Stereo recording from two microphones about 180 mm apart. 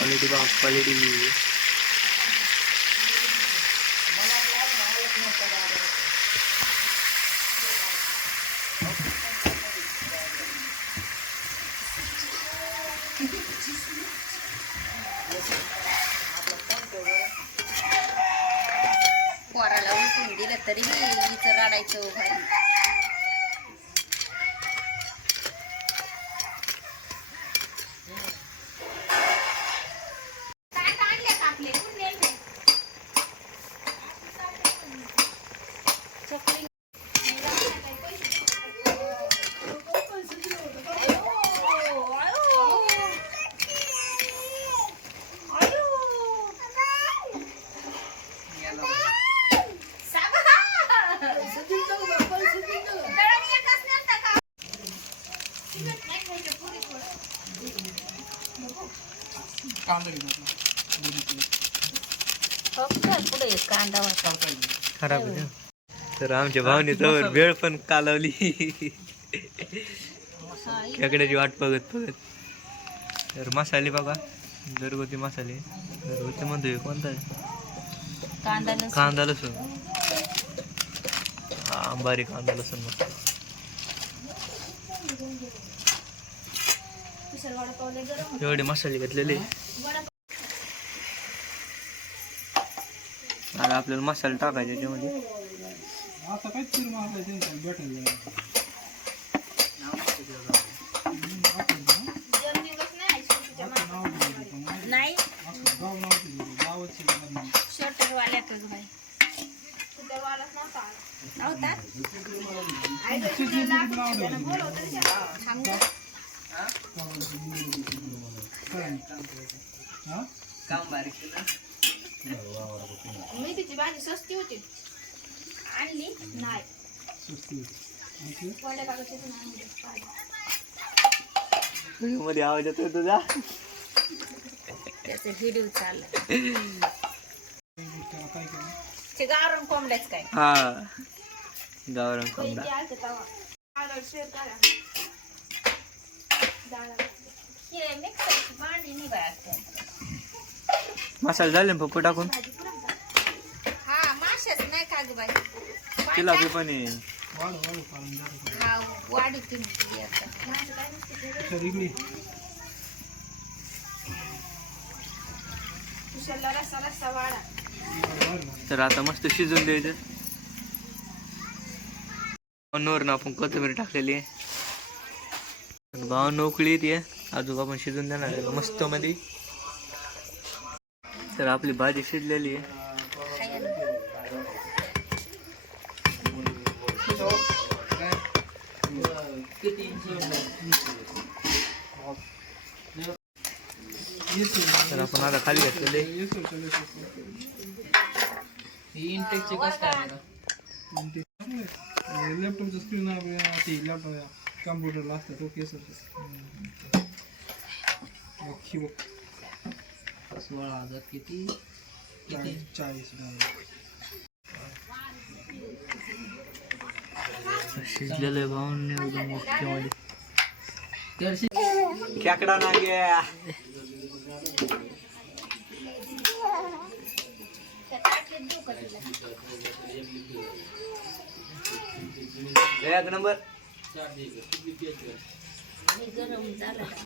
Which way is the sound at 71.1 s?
10° right (ahead or behind).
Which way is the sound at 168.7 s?
5° right (ahead or behind).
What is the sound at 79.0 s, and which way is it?
Speech, 5° right (ahead or behind).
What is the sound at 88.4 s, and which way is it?
Speech, 5° right (ahead or behind).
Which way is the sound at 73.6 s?
Centre (ahead or behind).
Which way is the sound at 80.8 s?
15° right (ahead or behind).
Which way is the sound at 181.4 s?
15° right (ahead or behind).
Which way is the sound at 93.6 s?
5° right (ahead or behind).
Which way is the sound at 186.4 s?
10° right (ahead or behind).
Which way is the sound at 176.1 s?
5° right (ahead or behind).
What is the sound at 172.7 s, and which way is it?
Speech, 10° left (ahead or behind).